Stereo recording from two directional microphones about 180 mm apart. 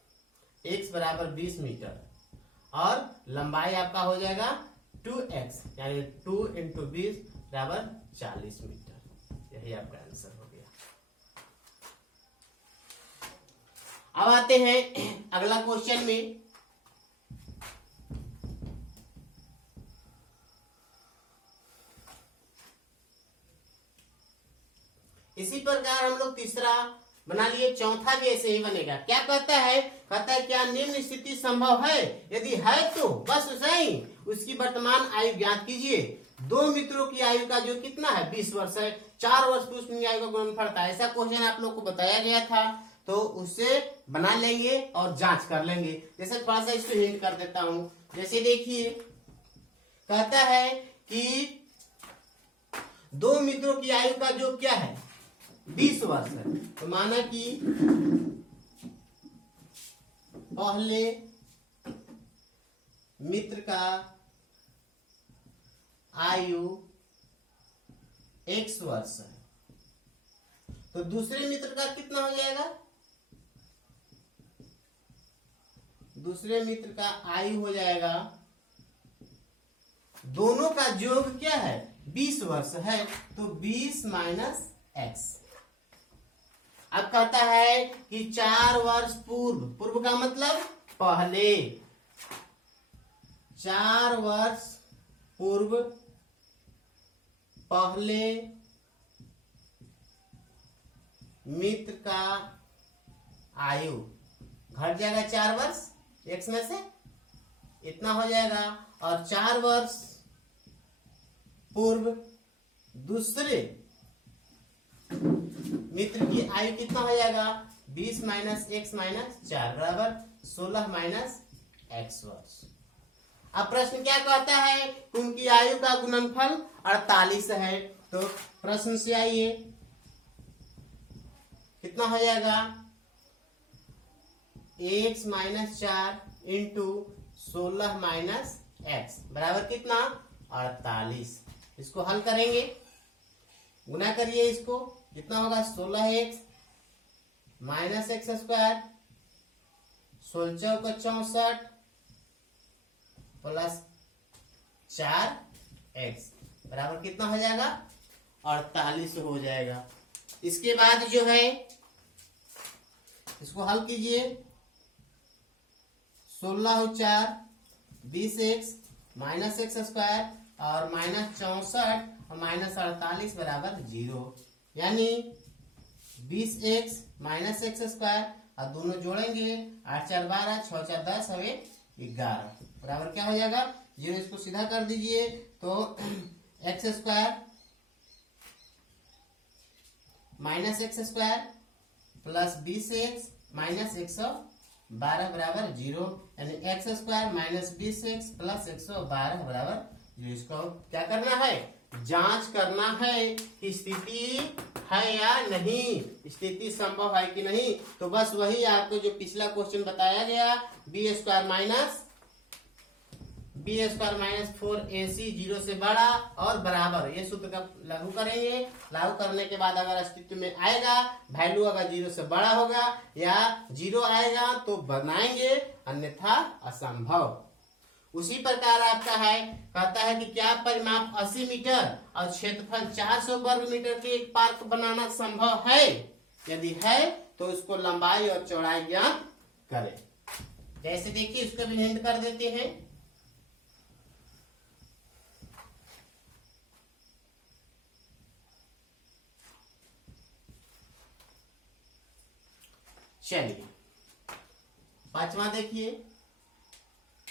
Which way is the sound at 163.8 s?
20° left (ahead or behind).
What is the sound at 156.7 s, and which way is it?
Speech, 15° left (ahead or behind).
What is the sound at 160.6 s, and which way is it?
Speech, 50° left (ahead or behind).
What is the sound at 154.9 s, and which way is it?
Speech, 15° left (ahead or behind).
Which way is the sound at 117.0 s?
15° left (ahead or behind).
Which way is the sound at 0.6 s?
10° left (ahead or behind).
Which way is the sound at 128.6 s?
25° left (ahead or behind).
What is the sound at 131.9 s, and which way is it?
Speech, 20° left (ahead or behind).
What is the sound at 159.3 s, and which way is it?
Speech, 45° left (ahead or behind).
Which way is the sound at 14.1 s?
35° left (ahead or behind).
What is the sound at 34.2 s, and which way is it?
A man's voice, 10° left (ahead or behind).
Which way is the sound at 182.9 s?
20° left (ahead or behind).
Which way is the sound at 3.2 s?
10° left (ahead or behind).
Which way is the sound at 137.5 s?
20° left (ahead or behind).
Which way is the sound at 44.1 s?
15° left (ahead or behind).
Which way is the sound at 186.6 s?
20° left (ahead or behind).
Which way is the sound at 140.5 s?
15° left (ahead or behind).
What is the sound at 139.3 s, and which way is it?
Speech, 15° left (ahead or behind).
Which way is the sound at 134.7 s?
20° left (ahead or behind).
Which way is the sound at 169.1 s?
20° left (ahead or behind).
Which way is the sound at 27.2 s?
15° left (ahead or behind).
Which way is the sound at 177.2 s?
20° left (ahead or behind).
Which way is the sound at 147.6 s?
20° left (ahead or behind).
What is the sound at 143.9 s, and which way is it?
Music, 20° left (ahead or behind).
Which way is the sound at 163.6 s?
20° left (ahead or behind).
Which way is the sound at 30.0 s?
15° left (ahead or behind).